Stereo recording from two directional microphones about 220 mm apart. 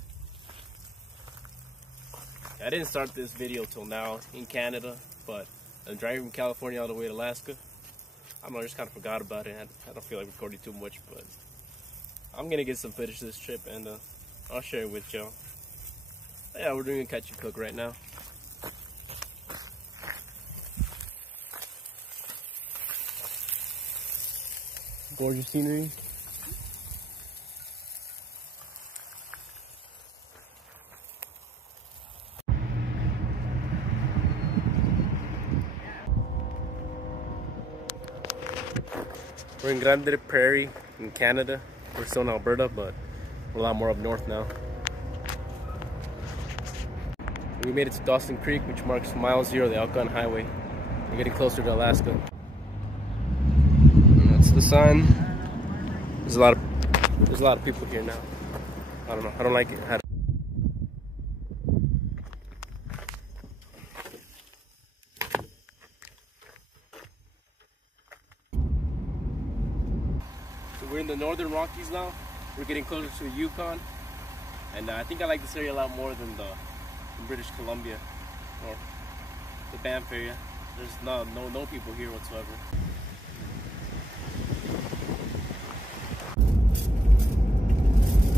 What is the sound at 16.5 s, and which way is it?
Speech, centre (ahead or behind).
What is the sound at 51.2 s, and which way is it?
Speech, 15° right (ahead or behind).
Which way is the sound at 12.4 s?
Centre (ahead or behind).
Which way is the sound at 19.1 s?
30° right (ahead or behind).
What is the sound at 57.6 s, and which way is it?
Speech, 15° right (ahead or behind).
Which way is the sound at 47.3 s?
10° right (ahead or behind).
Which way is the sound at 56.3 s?
5° right (ahead or behind).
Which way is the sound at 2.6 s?
5° right (ahead or behind).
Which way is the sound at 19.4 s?
15° right (ahead or behind).